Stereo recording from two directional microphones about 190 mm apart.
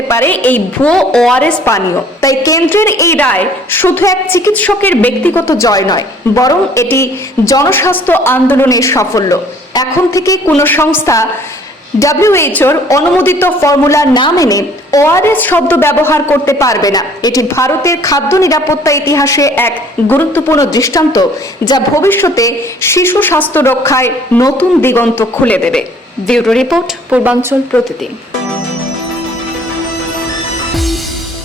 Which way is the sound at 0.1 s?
10° left (ahead or behind).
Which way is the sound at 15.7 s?
10° left (ahead or behind).